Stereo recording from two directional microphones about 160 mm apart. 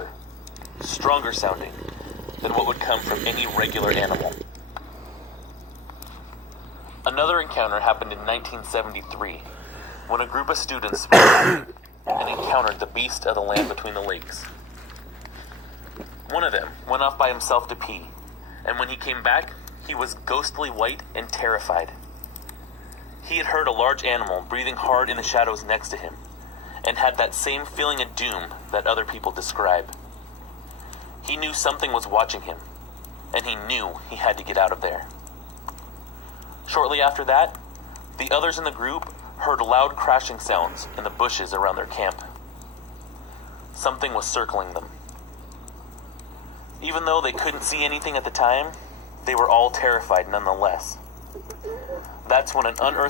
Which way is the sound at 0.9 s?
50° left (ahead or behind).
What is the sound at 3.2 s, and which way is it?
Speech, 35° left (ahead or behind).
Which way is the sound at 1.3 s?
50° left (ahead or behind).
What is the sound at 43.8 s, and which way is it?
Speech, 40° left (ahead or behind).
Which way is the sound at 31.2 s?
40° left (ahead or behind).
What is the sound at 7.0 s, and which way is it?
Speech, 45° left (ahead or behind).